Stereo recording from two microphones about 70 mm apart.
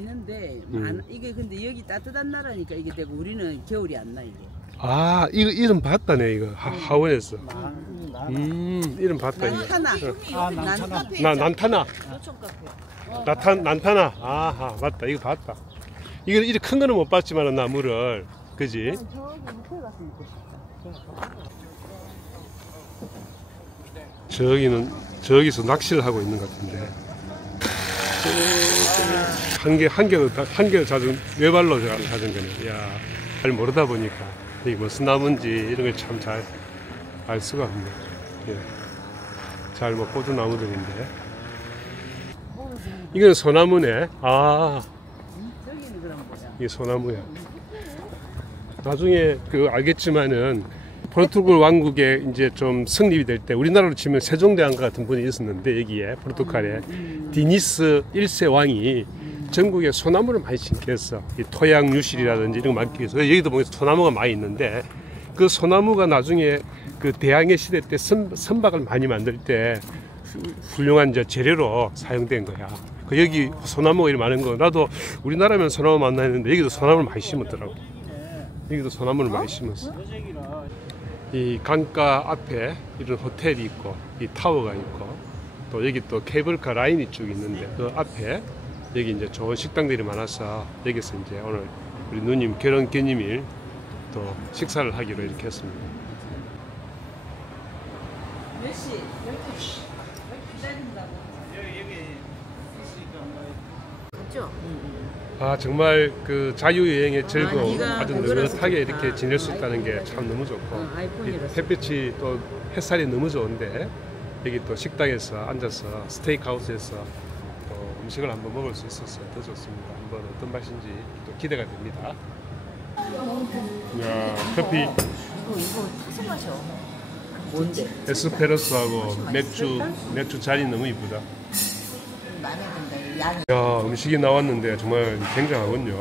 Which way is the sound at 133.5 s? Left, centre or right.
Centre.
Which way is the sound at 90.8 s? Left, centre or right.
Centre.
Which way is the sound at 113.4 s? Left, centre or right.
Centre.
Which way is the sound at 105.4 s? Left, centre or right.
Centre.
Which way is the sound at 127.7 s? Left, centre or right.
Centre.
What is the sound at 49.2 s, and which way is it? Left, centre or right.
Speech, right.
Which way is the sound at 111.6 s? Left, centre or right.
Centre.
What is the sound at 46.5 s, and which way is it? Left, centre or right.
Speech, centre.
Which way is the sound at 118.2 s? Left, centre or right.
Centre.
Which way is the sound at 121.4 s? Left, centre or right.
Centre.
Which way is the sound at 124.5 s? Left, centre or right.
Centre.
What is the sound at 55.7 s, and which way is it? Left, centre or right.
Speech, centre.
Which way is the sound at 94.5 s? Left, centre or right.
Centre.